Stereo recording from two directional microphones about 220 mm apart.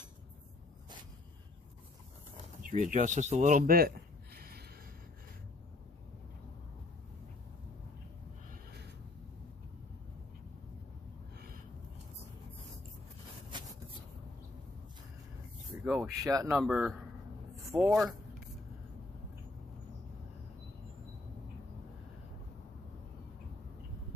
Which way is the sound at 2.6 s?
35° right (ahead or behind).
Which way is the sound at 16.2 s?
15° right (ahead or behind).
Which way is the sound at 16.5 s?
5° right (ahead or behind).